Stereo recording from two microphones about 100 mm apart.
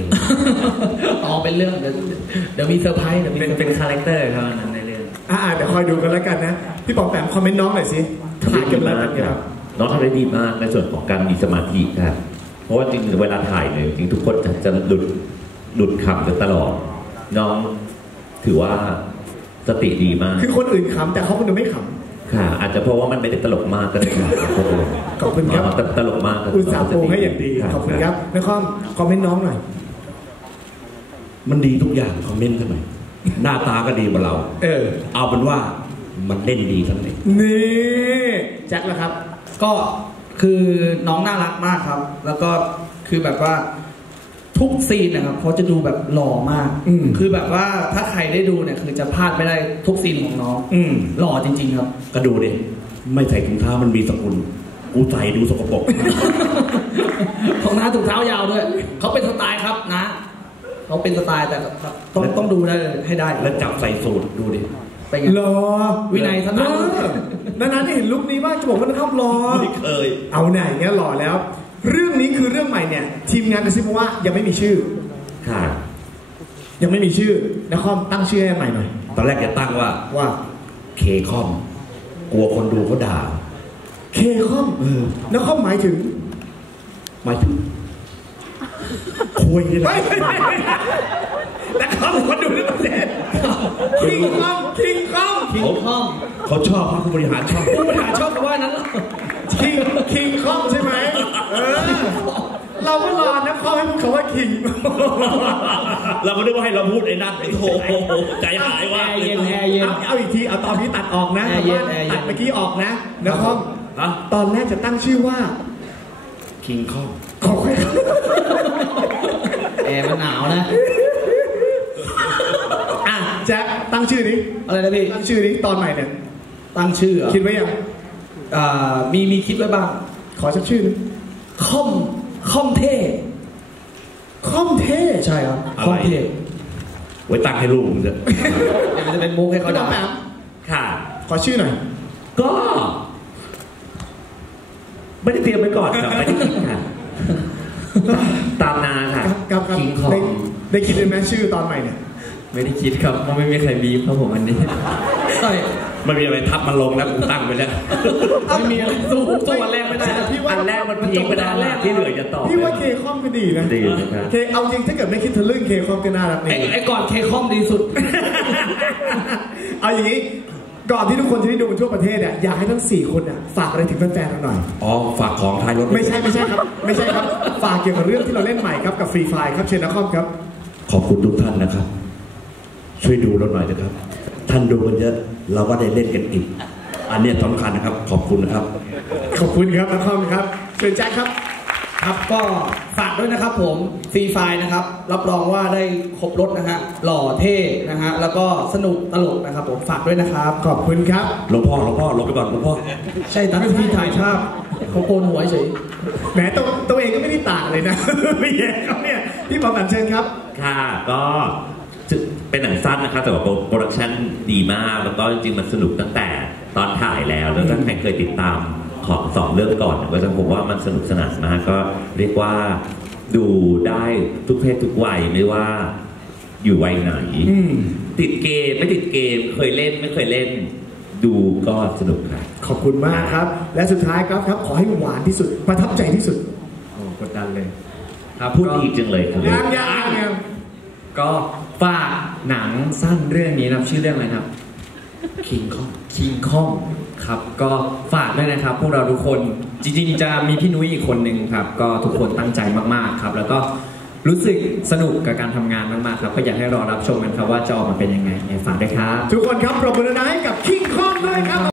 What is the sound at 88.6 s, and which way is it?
A man's voice, 20° left (ahead or behind).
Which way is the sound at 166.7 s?
20° left (ahead or behind).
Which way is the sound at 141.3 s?
20° left (ahead or behind).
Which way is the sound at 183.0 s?
20° left (ahead or behind).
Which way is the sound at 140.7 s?
20° left (ahead or behind).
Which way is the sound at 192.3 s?
20° left (ahead or behind).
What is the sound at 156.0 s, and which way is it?
A man's voice, 20° left (ahead or behind).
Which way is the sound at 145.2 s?
20° left (ahead or behind).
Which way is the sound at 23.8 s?
20° left (ahead or behind).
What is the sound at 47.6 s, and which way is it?
A man's voice, 20° left (ahead or behind).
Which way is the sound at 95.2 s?
20° left (ahead or behind).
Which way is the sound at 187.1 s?
20° left (ahead or behind).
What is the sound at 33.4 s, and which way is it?
A man's voice, 20° left (ahead or behind).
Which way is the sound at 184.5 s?
20° left (ahead or behind).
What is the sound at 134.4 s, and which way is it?
A woman's voice, 20° left (ahead or behind).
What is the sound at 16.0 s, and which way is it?
A man's voice, 20° left (ahead or behind).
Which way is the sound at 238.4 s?
20° left (ahead or behind).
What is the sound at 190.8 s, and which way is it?
Speech, 20° left (ahead or behind).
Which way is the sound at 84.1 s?
20° left (ahead or behind).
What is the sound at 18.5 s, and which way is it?
A man's voice, 20° left (ahead or behind).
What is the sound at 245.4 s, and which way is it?
A man's voice, 20° left (ahead or behind).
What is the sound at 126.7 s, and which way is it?
A woman's voice, 20° left (ahead or behind).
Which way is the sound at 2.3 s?
20° left (ahead or behind).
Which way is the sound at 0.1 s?
20° left (ahead or behind).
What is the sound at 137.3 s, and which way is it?
A woman's voice, 20° left (ahead or behind).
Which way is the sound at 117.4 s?
20° left (ahead or behind).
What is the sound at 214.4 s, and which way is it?
Speech, 20° left (ahead or behind).